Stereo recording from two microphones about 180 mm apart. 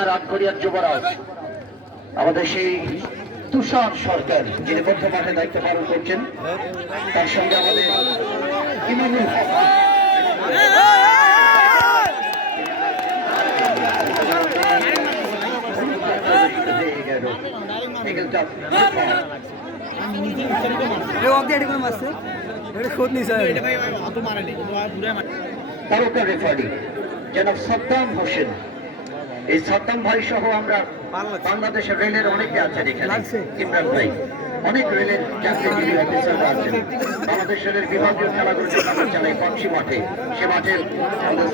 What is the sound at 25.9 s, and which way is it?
A man's voice, 65° right (ahead or behind).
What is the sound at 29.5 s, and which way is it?
A man's voice, 80° right.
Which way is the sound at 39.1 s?
85° right.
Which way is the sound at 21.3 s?
10° left (ahead or behind).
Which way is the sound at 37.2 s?
90° right.